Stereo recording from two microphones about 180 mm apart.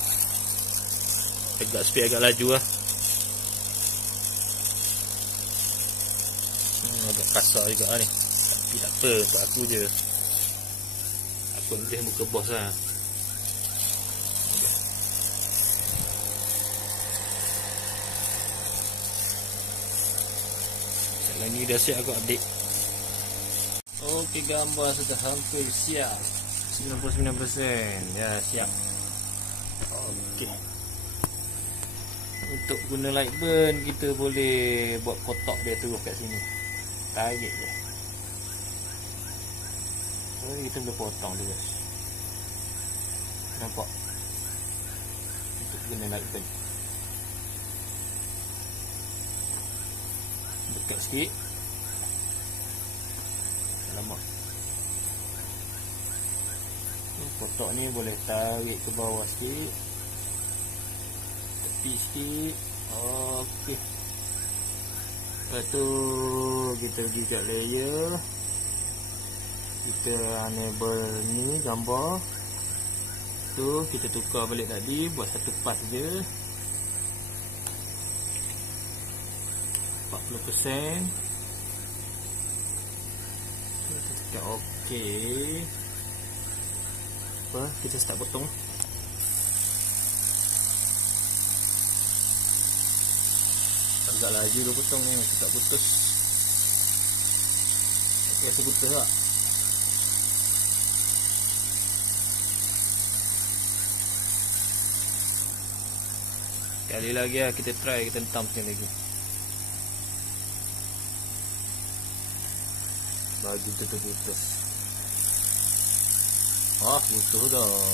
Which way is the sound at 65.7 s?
15° left (ahead or behind).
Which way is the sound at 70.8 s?
15° left (ahead or behind).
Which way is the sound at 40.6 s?
15° left (ahead or behind).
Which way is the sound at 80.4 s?
10° left (ahead or behind).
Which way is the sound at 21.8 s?
Centre (ahead or behind).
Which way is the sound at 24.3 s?
30° left (ahead or behind).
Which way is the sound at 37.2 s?
15° left (ahead or behind).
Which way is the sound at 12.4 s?
Centre (ahead or behind).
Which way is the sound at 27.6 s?
25° left (ahead or behind).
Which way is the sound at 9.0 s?
10° right (ahead or behind).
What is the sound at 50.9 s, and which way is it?
Speech, 20° left (ahead or behind).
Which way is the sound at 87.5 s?
15° left (ahead or behind).